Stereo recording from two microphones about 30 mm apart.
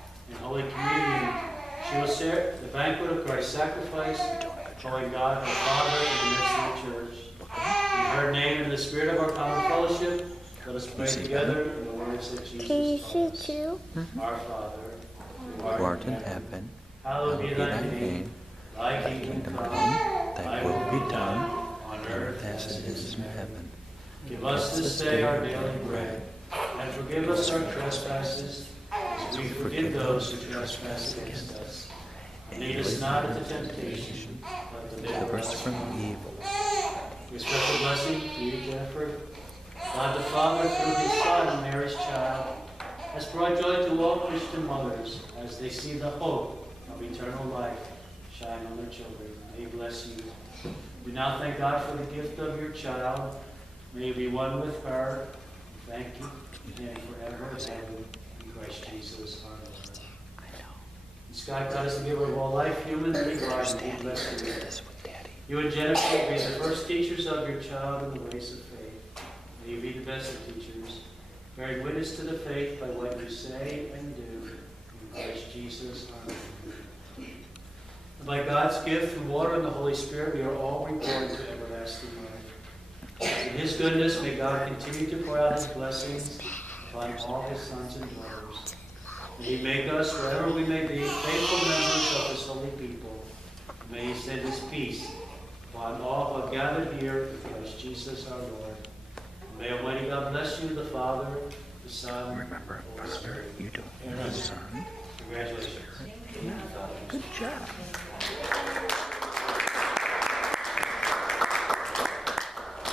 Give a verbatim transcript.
in Holy Communion, she will share the banquet of Christ's sacrifice, calling God her Father in the midst of the church. In her name and in the spirit of our common fellowship, let us pray together in the words that Jesus taught us. Mm-hmm. Our Father, who art, art in heaven, hallowed be thy name. Thy kingdom come, thy will be done, on earth as it is in heaven. Give us this day our daily bread, and forgive us our trespasses, as we forgive those who trespass against us. Lead us not into temptation, but deliver us from evil. With special blessing to you, Jennifer, God the Father, through his Son, Mary's child, has brought joy to all Christian mothers as they see the hope of eternal life shine on their children. May he bless you. We now thank God for the gift of your child. May you be one with her. Thank you, and forever and ever, in Christ Jesus our Lord. And Scott, God is the giver of all life, human and divine. May he bless you. You and Jennifer will be the first teachers of your child in the ways of faith. May you be the best of teachers, bearing witness to the faith by what you say and do, in Christ Jesus our Lord. And by God's gift through water and the Holy Spirit, we are all reborn to everlasting life. In his goodness, may God continue to pour out his blessings upon all his sons and daughters. May he make us, wherever we may be, faithful members of his holy people. And may he send his peace upon all who have gathered here in Christ Jesus our Lord. And may Almighty God bless you, the Father, the Son, remember, the Holy Spirit. You do. And the Son. Congratulations. Good job.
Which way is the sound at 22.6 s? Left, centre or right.
Centre.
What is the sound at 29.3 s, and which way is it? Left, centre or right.
A man's voice, centre.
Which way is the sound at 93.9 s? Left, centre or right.
Centre.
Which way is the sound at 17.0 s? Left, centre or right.
Centre.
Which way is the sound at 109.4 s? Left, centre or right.
Centre.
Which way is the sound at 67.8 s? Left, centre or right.
Centre.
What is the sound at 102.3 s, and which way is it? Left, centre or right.
Speech, centre.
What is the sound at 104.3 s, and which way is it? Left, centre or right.
Speech, centre.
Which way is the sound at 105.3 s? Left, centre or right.
Centre.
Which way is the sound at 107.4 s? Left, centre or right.
Centre.